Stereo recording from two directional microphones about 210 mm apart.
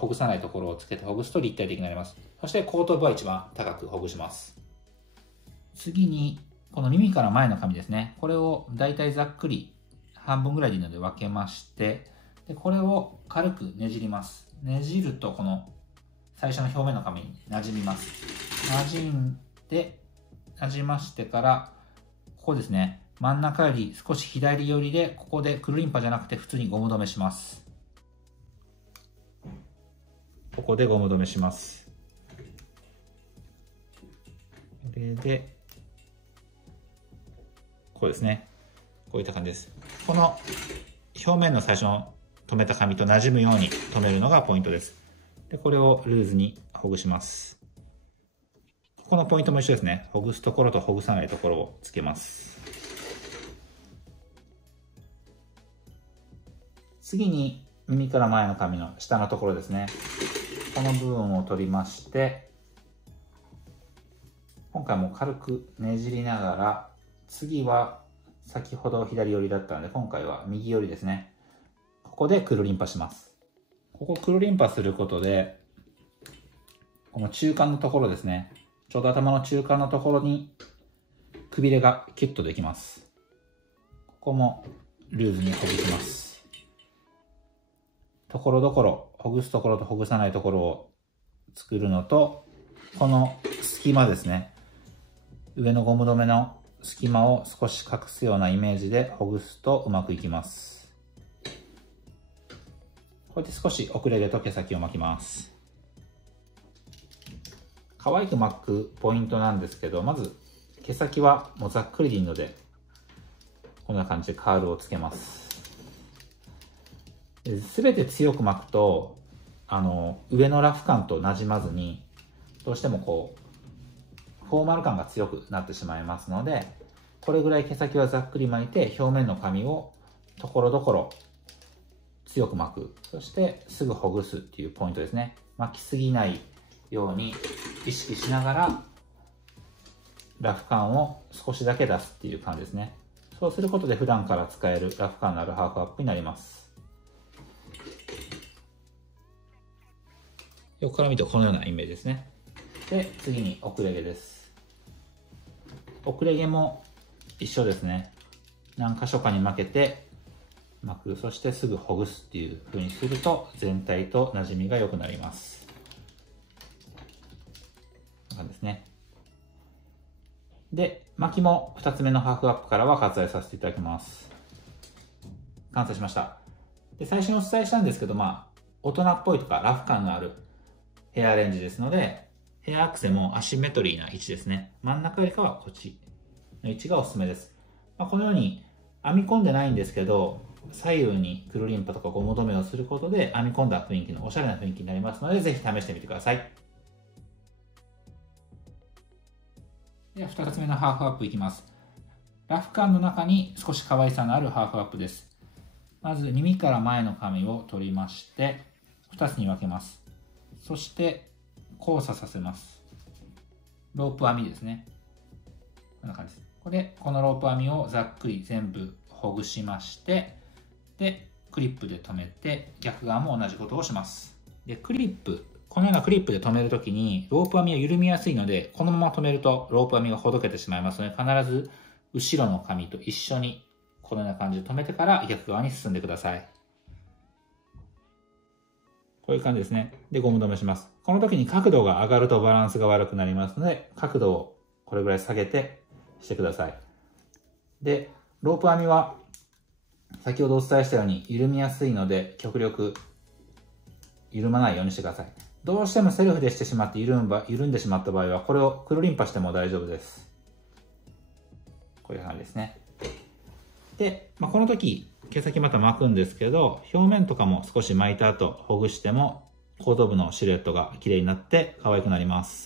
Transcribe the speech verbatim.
ほぐさないところをつけてほぐすと立体的になります。そして後頭部は一番高くほぐします。次に、この耳から前の髪ですね。これをだいたいざっくり半分ぐらいでいいので分けまして、でこれを軽くねじります。ねじるとこの最初の表面の髪に馴染みます。馴染んで、馴染ましてから、ここですね。真ん中より少し左寄りで、ここでくるりんぱじゃなくて普通にゴム止めします。ここでゴム止めします。これで、こうですね。こういった感じです。この表面の最初の留めた髪と馴染むように留めるのがポイントです。で、これをルーズにほぐします。このポイントも一緒ですね。ほぐすところとほぐさないところをつけます。次に耳から前の髪の下のところですね。この部分を取りまして、今回も軽くねじりながら、次は先ほど左寄りだったので、今回は右寄りですね。ここでくるりんぱします。ここくるりんぱすることで、この中間のところですね。ちょうど頭の中間のところにくびれがキュッとできます。ここもルーズにほぐします。ところどころ、ほぐすところとほぐさないところを作るのと、この隙間ですね。上のゴム止めの隙間を少し隠すようなイメージでほぐすとうまくいきます。こうやって少し遅れで時計先を巻きます。可愛く巻くポイントなんですけど、まず毛先はもうざっくりでいいので、こんな感じでカールをつけます。すべて強く巻くと、あの、上のラフ感となじまずに、どうしてもこう、フォーマル感が強くなってしまいますので、これぐらい毛先はざっくり巻いて、表面の髪をところどころ強く巻く。そしてすぐほぐすっていうポイントですね。巻きすぎないように意識しながら、ラフ感を少しだけ出すっていう感じですね。そうすることで普段から使えるラフ感のあるハーフアップになります。横から見るとこのようなイメージですね。で、次に遅れ毛です。遅れ毛も一緒ですね。何箇所かに分けて巻く、そしてすぐほぐすっていう風にすると全体と馴染みが良くなります。こんな感じですね。で、巻きもふたつめのハーフアップからは割愛させていただきます。完成しました。で、最初にお伝えしたんですけど、まあ、大人っぽいとかラフ感のあるヘアアレンジですので、ヘアアクセもアシンメトリーな位置ですね。真ん中よりかはこっちの位置がおすすめです。まあ、このように編み込んでないんですけど、左右にくるりんぱとかゴム止めをすることで編み込んだ雰囲気のおしゃれな雰囲気になりますので、ぜひ試してみてください。ではふたつめのハーフアップいきます。ラフ感の中に少し可愛さのあるハーフアップです。まず耳から前の髪を取りまして、ふたつに分けます。そして交差させます。ロープ編みですね。こんな感じです。これでこのロープ編みをざっくり全部ほぐしまして、でクリップで留めて逆側も同じことをします。でクリップ、このようなクリップで留めるときにロープ編みは緩みやすいので、このまま留めるとロープ編みがほどけてしまいますので、必ず後ろの髪と一緒にこのような感じで留めてから逆側に進んでください。こういう感じですね。で、ゴム止めします。この時に角度が上がるとバランスが悪くなりますので、角度をこれぐらい下げてしてください。で、ロープ編みは先ほどお伝えしたように緩みやすいので、極力緩まないようにしてください。どうしてもセルフでしてしまって緩んば、緩んでしまった場合は、これをくるりんぱしても大丈夫です。こういう感じですね。で、まあ、この時、毛先また巻くんですけど、表面とかも少し巻いた後、ほぐしても、後頭部のシルエットが綺麗になって可愛くなります。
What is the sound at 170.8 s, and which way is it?
Speech, 25° right (ahead or behind).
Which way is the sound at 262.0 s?
15° right (ahead or behind).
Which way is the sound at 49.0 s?
35° right (ahead or behind).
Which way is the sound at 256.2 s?
25° right (ahead or behind).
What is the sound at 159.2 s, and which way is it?
Speech, 30° right (ahead or behind).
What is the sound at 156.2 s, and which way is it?
Speech, 25° right (ahead or behind).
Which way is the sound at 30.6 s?
35° right (ahead or behind).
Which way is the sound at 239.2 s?
35° right (ahead or behind).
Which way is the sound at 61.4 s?
15° right (ahead or behind).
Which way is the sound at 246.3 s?
20° right (ahead or behind).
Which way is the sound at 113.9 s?
25° right (ahead or behind).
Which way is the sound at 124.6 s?
20° right (ahead or behind).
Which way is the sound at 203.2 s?
25° left (ahead or behind).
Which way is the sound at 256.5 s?
10° right (ahead or behind).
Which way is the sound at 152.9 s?
20° right (ahead or behind).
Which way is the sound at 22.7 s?
30° left (ahead or behind).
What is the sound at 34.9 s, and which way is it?
Speech, 35° right (ahead or behind).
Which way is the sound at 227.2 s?
40° left (ahead or behind).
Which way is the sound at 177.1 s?
35° right (ahead or behind).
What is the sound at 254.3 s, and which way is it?
Speech, 15° right (ahead or behind).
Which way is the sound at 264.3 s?
35° right (ahead or behind).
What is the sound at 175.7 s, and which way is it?
Speech, 25° right (ahead or behind).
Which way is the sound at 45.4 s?
35° right (ahead or behind).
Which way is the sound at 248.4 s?
15° right (ahead or behind).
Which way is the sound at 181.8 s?
40° right (ahead or behind).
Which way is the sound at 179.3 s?
35° right (ahead or behind).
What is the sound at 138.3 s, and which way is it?
Speech, 15° right (ahead or behind).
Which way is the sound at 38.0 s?
30° right (ahead or behind).